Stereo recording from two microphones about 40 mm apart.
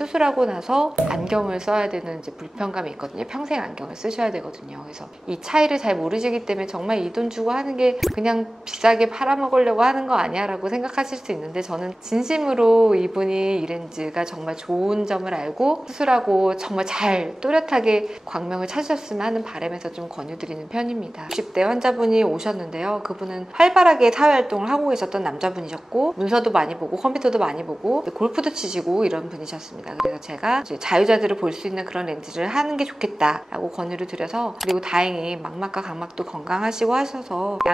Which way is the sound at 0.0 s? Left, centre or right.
Centre.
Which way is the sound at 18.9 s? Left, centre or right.
Centre.